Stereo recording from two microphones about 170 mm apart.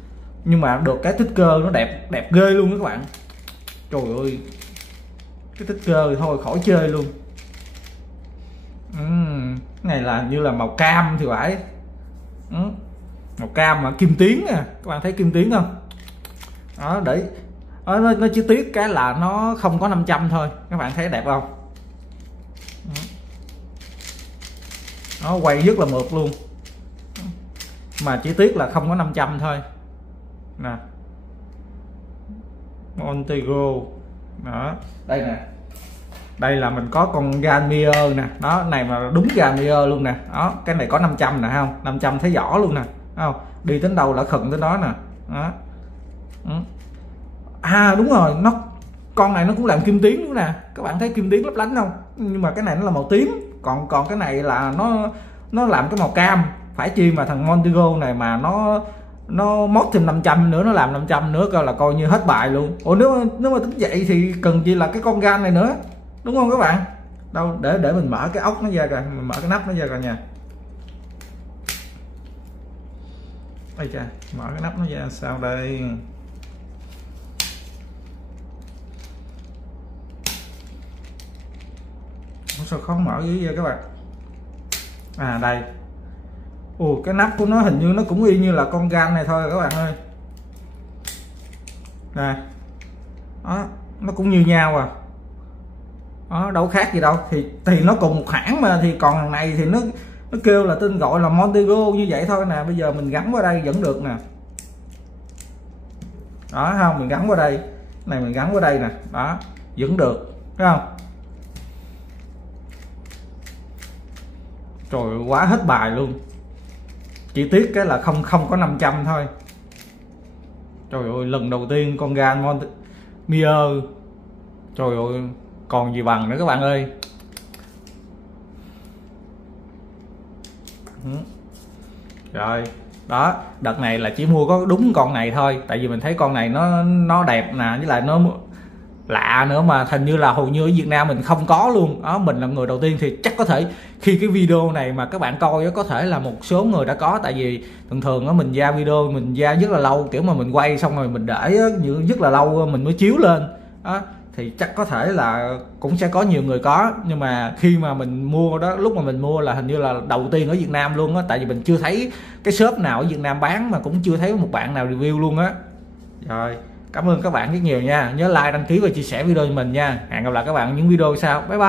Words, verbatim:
Nhưng mà được cái tích cơ nó đẹp đẹp ghê luôn các bạn. Trời ơi, cái tích cơ thì thôi khỏi chơi luôn. uhm, Cái này là như là màu cam thì phải. uhm, Màu cam mà kim tuyến nè, các bạn thấy kim tuyến không? Đó, để đó, nó, nó chi tiết cái là nó không có năm trăm thôi, các bạn thấy đẹp không? Nó quay rất là mượt luôn, mà chi tiết là không có năm trăm thôi nè. Montego đó, đây nè, đây là mình có con Garnier nè, đó này mà đúng Garnier luôn nè. Đó, cái này có năm trăm nè, không năm trăm thấy rõ luôn nè, không đi đến đâu là khựng tới đó nè. Đó. À đúng rồi, nó con này nó cũng làm kim tuyến nữa nè, các bạn thấy kim tuyến lấp lánh không? Nhưng mà cái này nó là màu tím, còn còn cái này là nó nó làm cái màu cam. Phải chi mà thằng Montego này mà nó nó mót thêm năm trăm nữa, nó làm năm trăm nữa coi là coi như hết bài luôn. Ủa nếu nếu mà tính vậy thì cần gì là cái con gan này nữa, đúng không các bạn? Đâu để để mình mở cái ốc nó ra rồi, mình mở cái nắp nó ra rồi nha. Ây cha, mở cái nắp nó ra sao đây? Sao khó mở dưới vậy các bạn? À đây. Ồ, cái nắp của nó hình như nó cũng y như là con gan này thôi các bạn ơi. Nè. Đó, nó cũng như nhau à. Đó, đâu khác gì đâu, thì thì nó cùng một hãng mà, thì còn thằng này thì nó nó kêu là tên gọi là Montego như vậy thôi nè. Bây giờ mình gắn qua đây vẫn được nè. Đó không, mình gắn qua đây. Này mình gắn qua đây nè, đó, vẫn được, thấy không? Trời ơi, quá hết bài luôn. Chỉ tiếc cái là không không có năm trăm thôi. Trời ơi, lần đầu tiên con gan Montego. Trời ơi, còn gì bằng nữa các bạn ơi. Rồi, đó, đợt này là chỉ mua có đúng con này thôi, tại vì mình thấy con này nó nó đẹp nè, với lại nó lạ nữa, mà hình như là hầu như ở Việt Nam mình không có luôn. Đó, mình là người đầu tiên, thì chắc có thể khi cái video này mà các bạn coi có thể là một số người đã có, tại vì thường thường á mình ra video mình ra rất là lâu, kiểu mà mình quay xong rồi mình để như rất là lâu mình mới chiếu lên. Đó, thì chắc có thể là cũng sẽ có nhiều người có, nhưng mà khi mà mình mua đó, lúc mà mình mua là hình như là đầu tiên ở Việt Nam luôn á, tại vì mình chưa thấy cái shop nào ở Việt Nam bán, mà cũng chưa thấy một bạn nào review luôn á. Rồi, cảm ơn các bạn rất nhiều nha, nhớ like, đăng ký và chia sẻ video cho mình nha. Hẹn gặp lại các bạn ở những video sau. Bye bye.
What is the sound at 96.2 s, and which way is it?
Speech, 10° left (ahead or behind).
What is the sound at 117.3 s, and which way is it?
Speech, 10° left (ahead or behind).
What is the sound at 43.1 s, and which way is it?
Speech, 10° left (ahead or behind).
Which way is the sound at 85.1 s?
15° left (ahead or behind).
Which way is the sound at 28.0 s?
10° left (ahead or behind).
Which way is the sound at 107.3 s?
15° left (ahead or behind).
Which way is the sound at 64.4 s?
10° left (ahead or behind).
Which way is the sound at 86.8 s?
10° left (ahead or behind).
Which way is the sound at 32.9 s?
10° left (ahead or behind).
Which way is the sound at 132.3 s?
10° left (ahead or behind).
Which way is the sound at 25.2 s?
10° left (ahead or behind).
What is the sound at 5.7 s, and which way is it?
Speech, 5° left (ahead or behind).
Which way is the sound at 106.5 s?
10° left (ahead or behind).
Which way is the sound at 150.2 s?
Centre (ahead or behind).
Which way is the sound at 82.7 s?
15° left (ahead or behind).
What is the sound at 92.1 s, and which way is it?
Speech, 15° left (ahead or behind).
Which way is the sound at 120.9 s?
10° left (ahead or behind).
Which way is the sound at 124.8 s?
5° left (ahead or behind).